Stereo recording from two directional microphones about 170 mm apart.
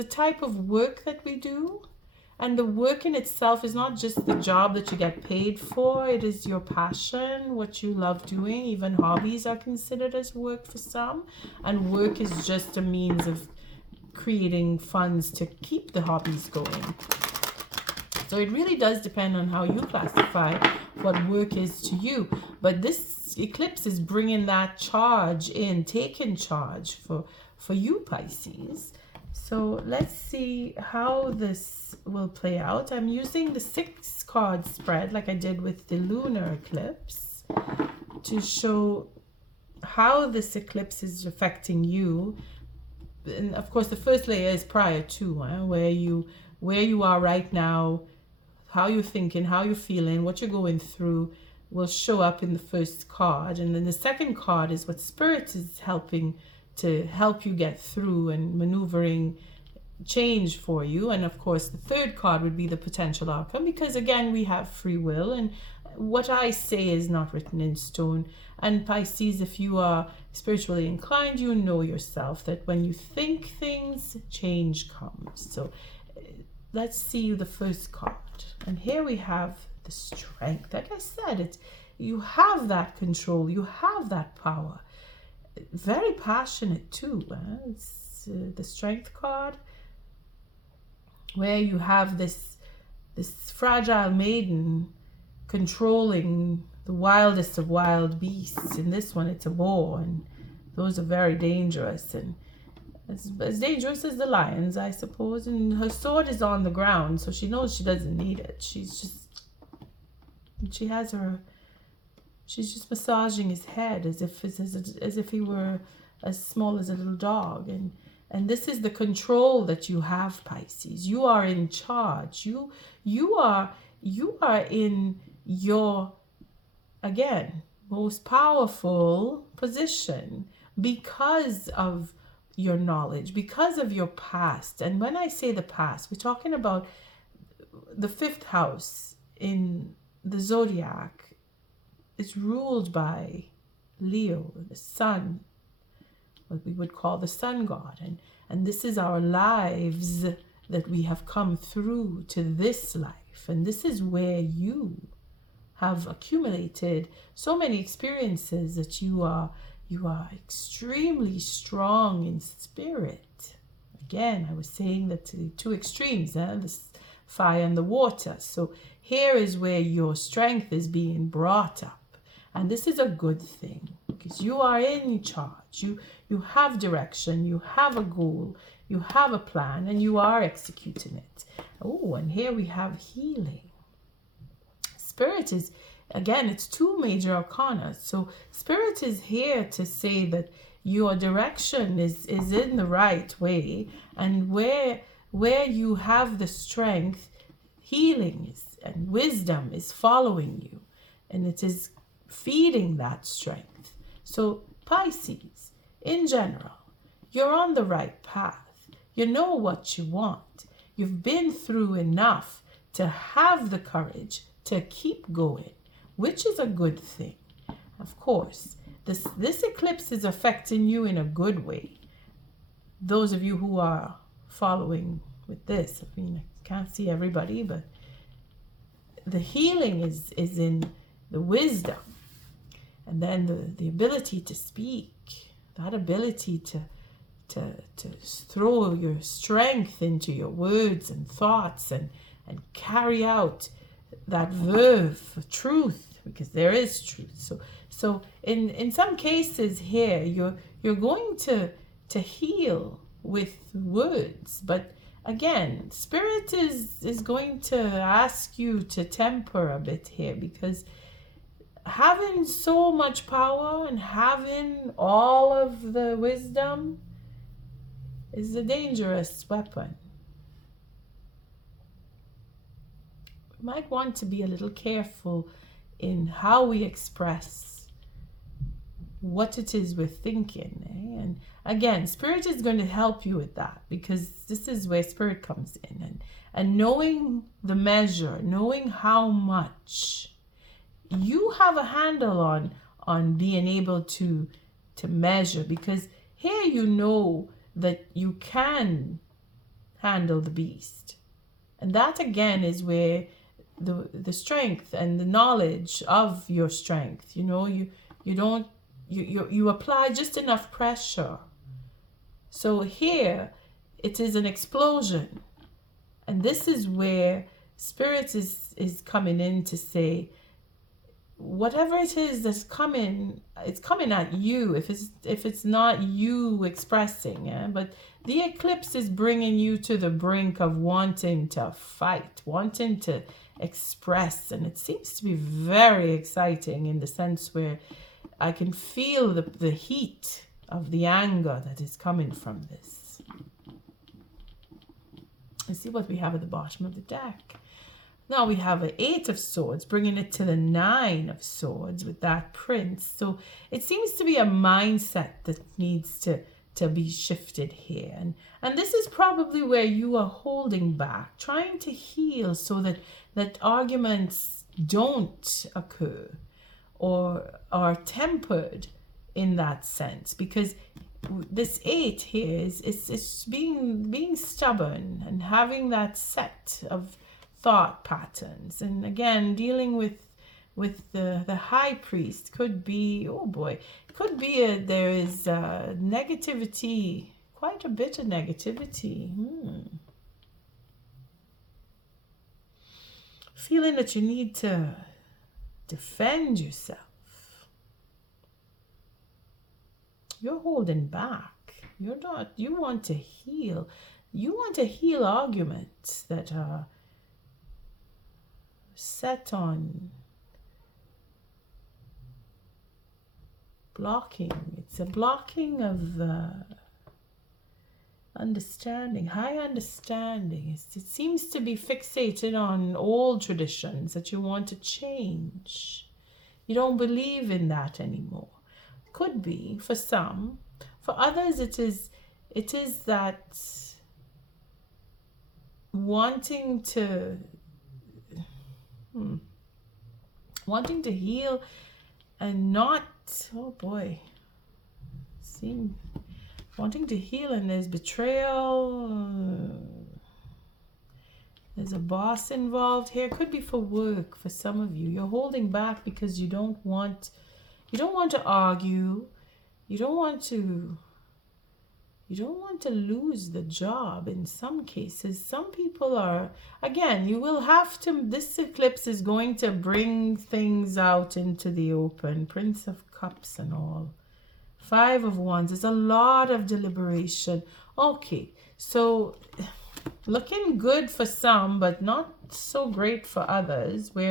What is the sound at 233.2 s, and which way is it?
Speech, 30° left (ahead or behind).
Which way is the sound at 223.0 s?
30° left (ahead or behind).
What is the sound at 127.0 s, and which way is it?
Speech, 30° left (ahead or behind).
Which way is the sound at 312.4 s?
30° left (ahead or behind).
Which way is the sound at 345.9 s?
30° left (ahead or behind).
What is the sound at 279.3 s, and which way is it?
A woman's voice, 30° left (ahead or behind).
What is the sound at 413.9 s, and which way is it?
Speech, 30° left (ahead or behind).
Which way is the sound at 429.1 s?
25° left (ahead or behind).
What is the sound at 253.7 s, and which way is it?
A woman's voice, 30° left (ahead or behind).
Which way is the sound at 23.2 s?
30° left (ahead or behind).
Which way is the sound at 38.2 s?
30° left (ahead or behind).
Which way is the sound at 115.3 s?
25° left (ahead or behind).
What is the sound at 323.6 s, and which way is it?
A woman's voice, 30° left (ahead or behind).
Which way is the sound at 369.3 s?
30° left (ahead or behind).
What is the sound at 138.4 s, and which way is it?
Speech, 30° left (ahead or behind).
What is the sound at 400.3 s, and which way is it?
Speech, 30° left (ahead or behind).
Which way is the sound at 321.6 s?
30° left (ahead or behind).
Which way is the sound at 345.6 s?
30° left (ahead or behind).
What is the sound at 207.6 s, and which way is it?
Speech, 30° left (ahead or behind).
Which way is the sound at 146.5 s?
30° left (ahead or behind).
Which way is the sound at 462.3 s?
30° left (ahead or behind).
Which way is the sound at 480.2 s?
30° left (ahead or behind).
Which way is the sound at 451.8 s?
35° left (ahead or behind).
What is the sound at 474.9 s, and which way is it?
Speech, 30° left (ahead or behind).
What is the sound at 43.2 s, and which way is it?
Speech, 35° left (ahead or behind).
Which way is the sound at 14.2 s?
30° left (ahead or behind).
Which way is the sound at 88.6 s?
25° left (ahead or behind).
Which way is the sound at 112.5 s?
25° left (ahead or behind).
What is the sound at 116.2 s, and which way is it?
Speech, 25° left (ahead or behind).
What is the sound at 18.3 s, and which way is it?
Speech, 25° left (ahead or behind).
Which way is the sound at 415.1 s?
30° left (ahead or behind).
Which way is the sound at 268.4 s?
30° left (ahead or behind).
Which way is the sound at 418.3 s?
25° left (ahead or behind).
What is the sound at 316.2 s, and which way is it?
Speech, 30° left (ahead or behind).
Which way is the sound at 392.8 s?
30° left (ahead or behind).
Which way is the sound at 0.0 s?
30° left (ahead or behind).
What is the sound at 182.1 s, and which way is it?
Speech, 25° left (ahead or behind).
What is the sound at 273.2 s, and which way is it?
Speech, 30° left (ahead or behind).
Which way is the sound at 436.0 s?
30° left (ahead or behind).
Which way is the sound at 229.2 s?
30° left (ahead or behind).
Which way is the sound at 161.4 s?
30° left (ahead or behind).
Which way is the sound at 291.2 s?
30° left (ahead or behind).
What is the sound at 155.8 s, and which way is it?
Speech, 30° left (ahead or behind).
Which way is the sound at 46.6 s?
30° left (ahead or behind).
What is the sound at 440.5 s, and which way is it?
Speech, 30° left (ahead or behind).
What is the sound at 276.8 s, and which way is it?
A woman's voice, 35° left (ahead or behind).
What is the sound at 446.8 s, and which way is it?
Speech, 35° left (ahead or behind).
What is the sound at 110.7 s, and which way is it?
Speech, 30° left (ahead or behind).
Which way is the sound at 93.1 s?
25° left (ahead or behind).